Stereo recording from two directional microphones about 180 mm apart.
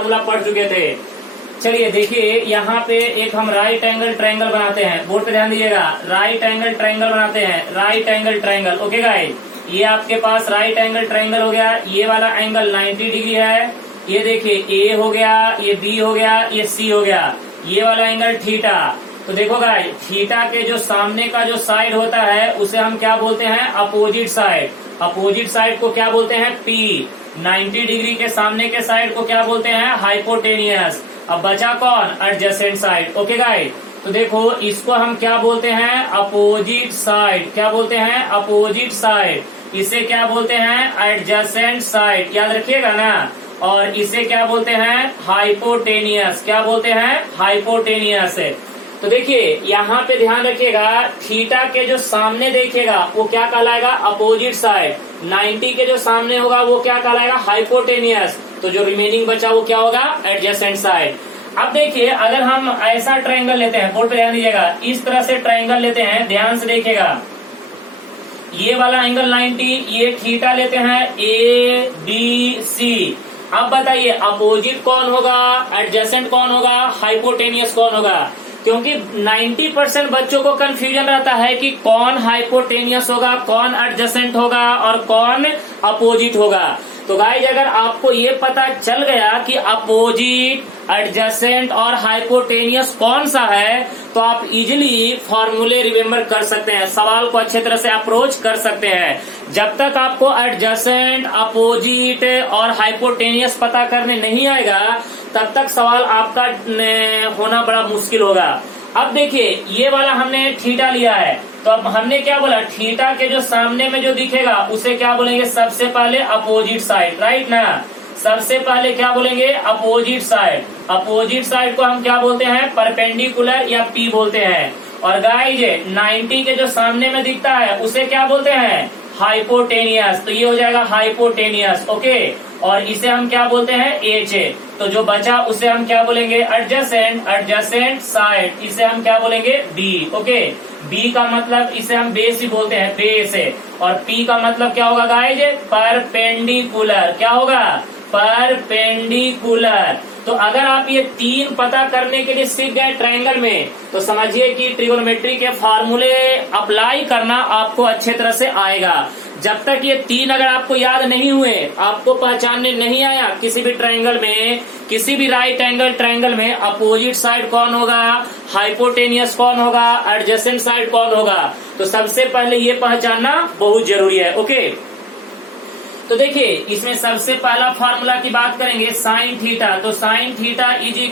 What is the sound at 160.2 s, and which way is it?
Speech, centre (ahead or behind).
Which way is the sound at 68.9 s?
Centre (ahead or behind).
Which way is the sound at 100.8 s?
25° right (ahead or behind).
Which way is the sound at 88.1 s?
15° left (ahead or behind).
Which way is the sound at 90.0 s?
Centre (ahead or behind).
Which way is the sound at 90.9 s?
15° right (ahead or behind).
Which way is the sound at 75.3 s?
30° left (ahead or behind).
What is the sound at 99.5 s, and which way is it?
Speech, 10° right (ahead or behind).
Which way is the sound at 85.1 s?
15° left (ahead or behind).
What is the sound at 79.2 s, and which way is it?
Speech, 15° left (ahead or behind).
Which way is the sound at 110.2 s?
Centre (ahead or behind).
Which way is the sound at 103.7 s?
15° left (ahead or behind).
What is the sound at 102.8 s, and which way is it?
Speech, centre (ahead or behind).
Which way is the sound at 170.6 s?
30° left (ahead or behind).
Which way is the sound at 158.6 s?
20° right (ahead or behind).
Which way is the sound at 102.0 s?
15° right (ahead or behind).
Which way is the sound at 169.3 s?
15° left (ahead or behind).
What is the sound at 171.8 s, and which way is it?
Speech, 15° left (ahead or behind).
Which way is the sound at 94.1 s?
15° left (ahead or behind).